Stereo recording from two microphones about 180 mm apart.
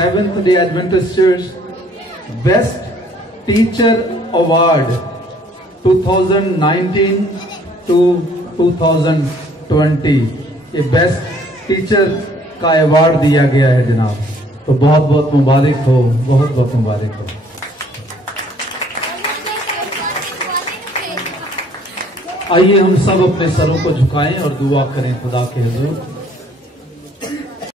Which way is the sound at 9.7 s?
25° left (ahead or behind).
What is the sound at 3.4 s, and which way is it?
Speech, 25° left (ahead or behind).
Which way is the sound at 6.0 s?
25° left (ahead or behind).